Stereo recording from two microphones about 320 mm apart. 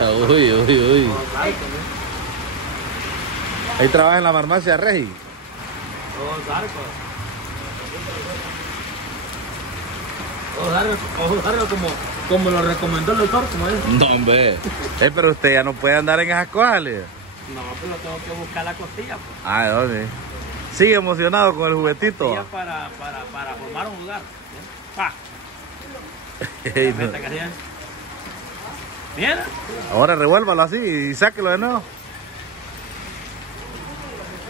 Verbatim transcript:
Uy, uy, uy. Ahí trabaja en la farmacia Regi. Ojo Zarco. Ojo Zarco como, como lo recomendó el doctor, como es. No, hombre. Eh, pero usted ya no puede andar en esas cosas, ¿le? No, pero tengo que buscar la costilla, pues. Ah, ¿de dónde? Sigue emocionado con el juguetito. La para, para, para formar un lugar. Pa. Hey, no. Mira. Ahora revuélvalo así y sáquelo de nuevo.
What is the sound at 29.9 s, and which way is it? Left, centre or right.
Speech, centre.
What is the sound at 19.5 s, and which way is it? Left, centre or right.
Speech, centre.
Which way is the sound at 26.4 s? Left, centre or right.
Centre.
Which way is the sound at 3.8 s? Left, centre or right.
Centre.